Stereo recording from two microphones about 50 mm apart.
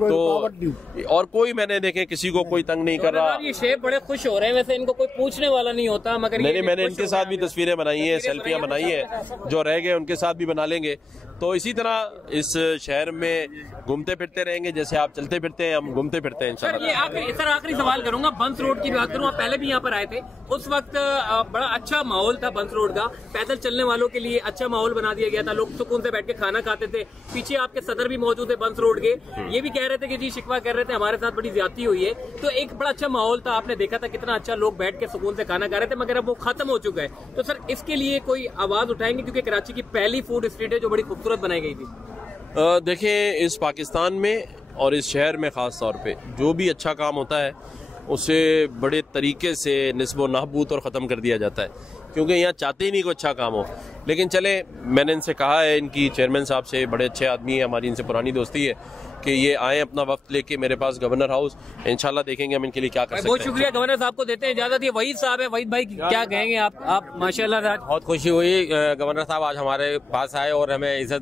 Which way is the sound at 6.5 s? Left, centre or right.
Centre.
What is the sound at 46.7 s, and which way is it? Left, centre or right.
Speech, centre.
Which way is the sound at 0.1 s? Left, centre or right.
Centre.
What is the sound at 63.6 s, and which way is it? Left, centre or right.
Speech, left.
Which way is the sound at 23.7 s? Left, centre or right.
Centre.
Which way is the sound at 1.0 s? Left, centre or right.
Left.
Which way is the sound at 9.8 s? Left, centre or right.
Right.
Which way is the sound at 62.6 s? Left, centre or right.
Centre.